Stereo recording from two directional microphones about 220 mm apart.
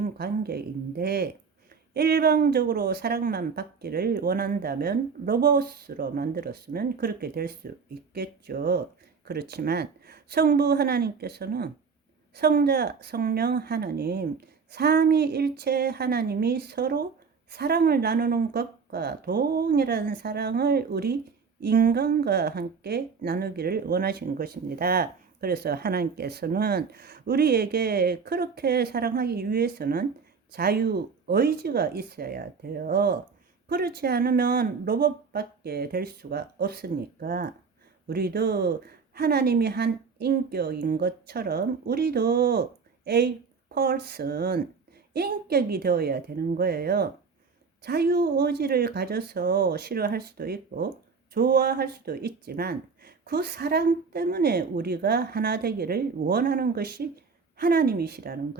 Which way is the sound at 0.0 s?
45° right (ahead or behind).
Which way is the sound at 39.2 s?
45° right (ahead or behind).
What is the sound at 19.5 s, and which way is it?
Speech, 45° right (ahead or behind).